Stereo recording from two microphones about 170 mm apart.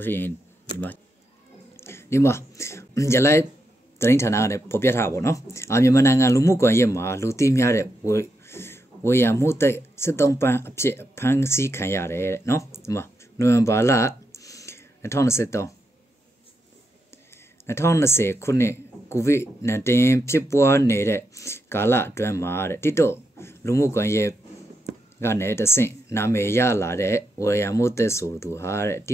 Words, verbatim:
rin di mà di mà giờ lại tới thằng nào này phổ biến thảo bọn nó à nhưng mà nàng lúc mua còn gì mà lúc tìm nhà đấy với với à mua tới sẽ tông pan chế pan xí khai nhà đấy nó mà nhưng mà bảo là thằng nó sẽ tông thằng nó sẽ khôn này cú vị nên tìm phía bên này đấy cả là chuyện mà đấy tí độ lúc mua còn gì cái này là sinh nam mấy giờ là đấy với à mua tới số đủ ha đấy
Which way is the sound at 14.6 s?
15° left (ahead or behind).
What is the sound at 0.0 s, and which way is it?
Speech, 10° left (ahead or behind).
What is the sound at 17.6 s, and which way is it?
Speech, 15° left (ahead or behind).